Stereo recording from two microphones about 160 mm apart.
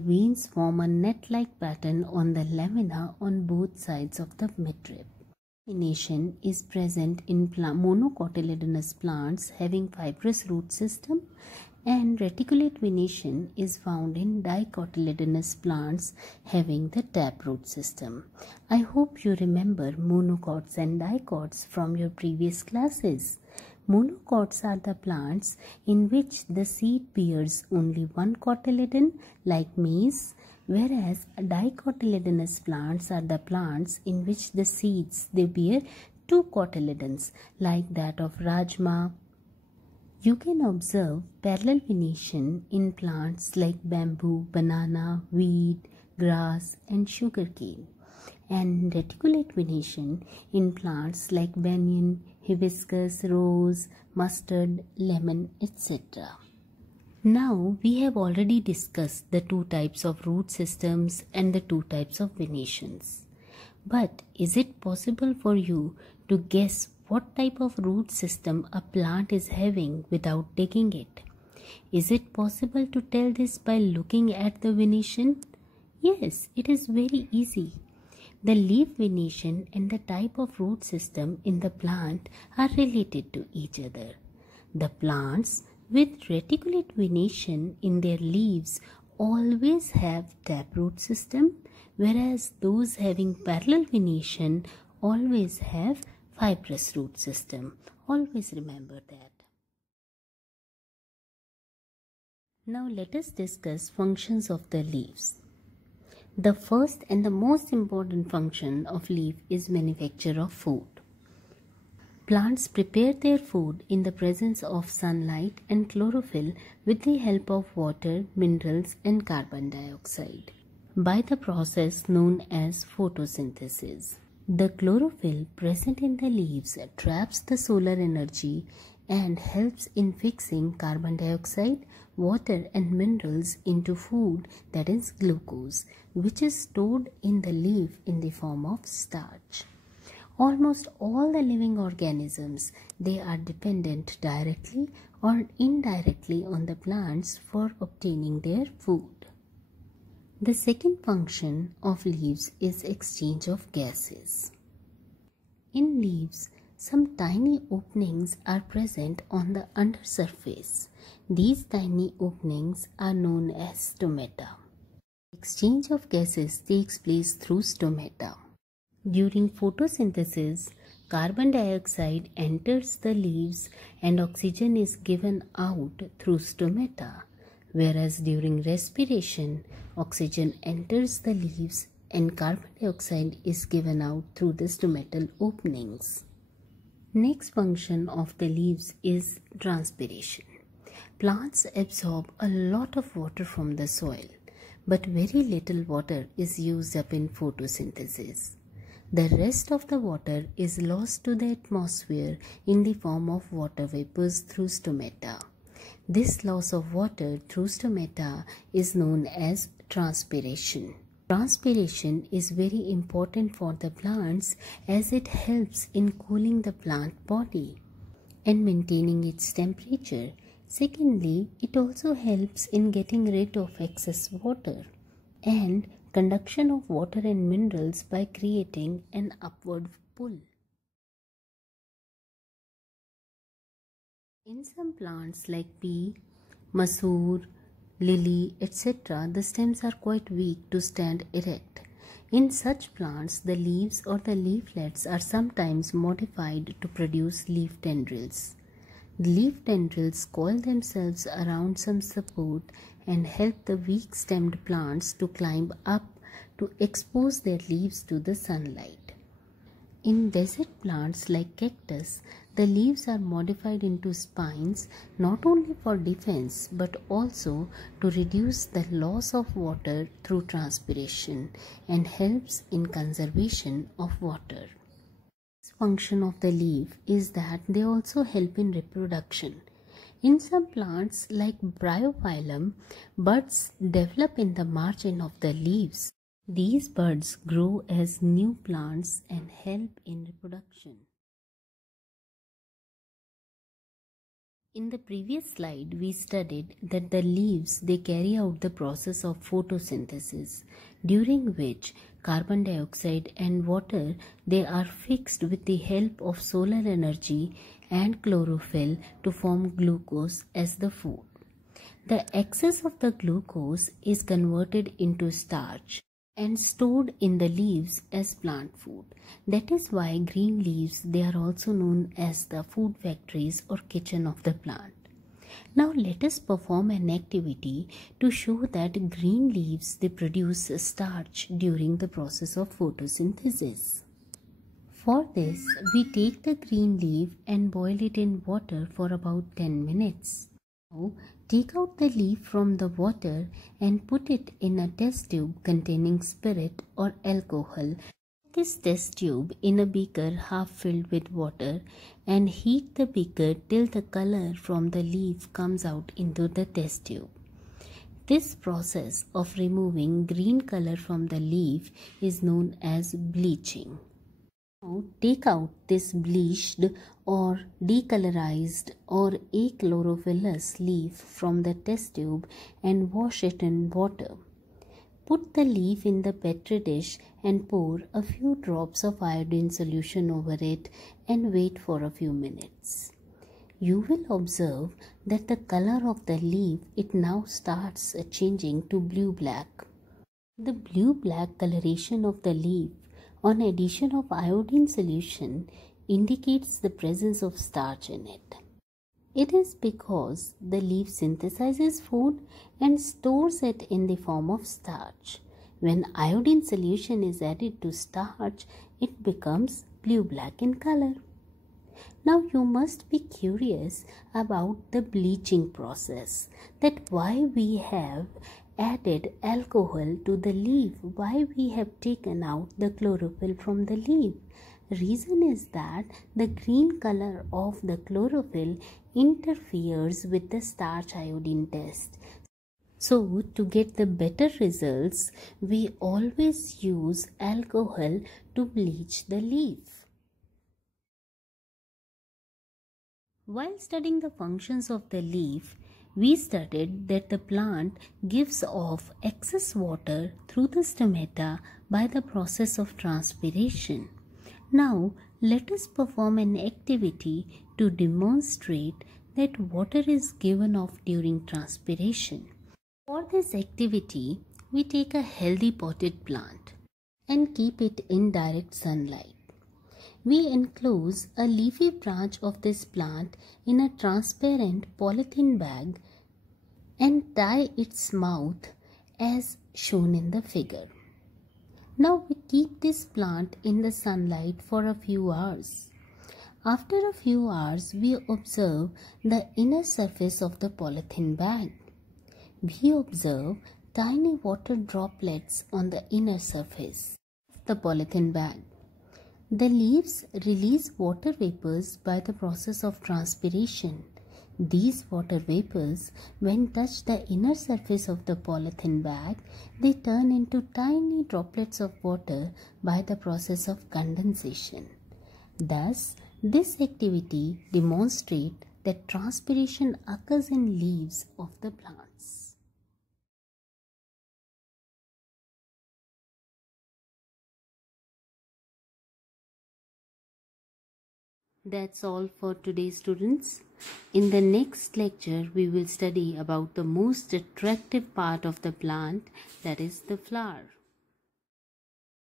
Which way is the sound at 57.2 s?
Centre (ahead or behind).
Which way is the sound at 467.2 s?
20° left (ahead or behind).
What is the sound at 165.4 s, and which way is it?
A woman's voice, 25° left (ahead or behind).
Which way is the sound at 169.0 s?
Centre (ahead or behind).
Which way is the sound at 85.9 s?
Centre (ahead or behind).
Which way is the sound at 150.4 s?
10° left (ahead or behind).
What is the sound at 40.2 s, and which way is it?
A woman's voice, 15° left (ahead or behind).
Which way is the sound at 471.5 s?
25° left (ahead or behind).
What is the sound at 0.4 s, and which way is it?
A woman's voice, 10° left (ahead or behind).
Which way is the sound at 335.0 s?
15° left (ahead or behind).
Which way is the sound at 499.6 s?
25° left (ahead or behind).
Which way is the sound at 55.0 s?
30° left (ahead or behind).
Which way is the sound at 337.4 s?
5° left (ahead or behind).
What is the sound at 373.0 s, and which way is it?
A woman's voice, 10° right (ahead or behind).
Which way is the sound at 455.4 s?
5° left (ahead or behind).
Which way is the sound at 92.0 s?
Centre (ahead or behind).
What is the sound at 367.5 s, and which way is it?
A woman's voice, centre (ahead or behind).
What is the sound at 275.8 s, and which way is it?
A woman's voice, 15° left (ahead or behind).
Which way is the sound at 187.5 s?
20° left (ahead or behind).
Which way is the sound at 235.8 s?
10° left (ahead or behind).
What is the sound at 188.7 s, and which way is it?
A woman's voice, 15° left (ahead or behind).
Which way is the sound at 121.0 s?
5° left (ahead or behind).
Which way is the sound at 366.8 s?
30° right (ahead or behind).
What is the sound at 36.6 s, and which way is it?
A woman's voice, 10° left (ahead or behind).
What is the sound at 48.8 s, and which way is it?
Speech, 15° left (ahead or behind).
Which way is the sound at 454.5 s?
5° left (ahead or behind).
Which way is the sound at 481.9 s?
20° left (ahead or behind).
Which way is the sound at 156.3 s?
20° left (ahead or behind).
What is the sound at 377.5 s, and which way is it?
Speech, 5° right (ahead or behind).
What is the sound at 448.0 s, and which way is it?
A woman's voice, 5° left (ahead or behind).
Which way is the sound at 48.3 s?
15° left (ahead or behind).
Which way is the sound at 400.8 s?
Centre (ahead or behind).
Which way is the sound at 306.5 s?
10° left (ahead or behind).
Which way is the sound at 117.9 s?
10° left (ahead or behind).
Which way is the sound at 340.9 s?
Centre (ahead or behind).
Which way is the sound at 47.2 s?
10° left (ahead or behind).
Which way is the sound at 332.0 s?
20° left (ahead or behind).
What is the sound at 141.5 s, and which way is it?
A woman's voice, 15° left (ahead or behind).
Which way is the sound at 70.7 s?
5° left (ahead or behind).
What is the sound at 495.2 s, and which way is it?
A woman's voice, 30° left (ahead or behind).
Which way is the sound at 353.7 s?
Centre (ahead or behind).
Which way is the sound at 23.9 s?
5° left (ahead or behind).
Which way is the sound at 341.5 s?
20° left (ahead or behind).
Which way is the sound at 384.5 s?
Centre (ahead or behind).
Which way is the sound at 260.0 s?
20° left (ahead or behind).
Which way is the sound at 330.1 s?
Centre (ahead or behind).